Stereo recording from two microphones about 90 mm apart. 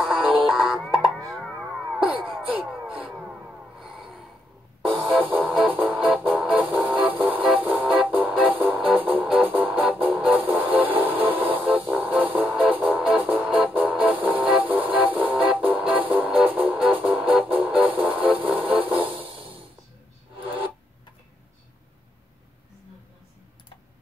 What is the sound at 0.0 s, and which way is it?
Music, 5° right (ahead or behind).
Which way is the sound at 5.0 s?
20° right (ahead or behind).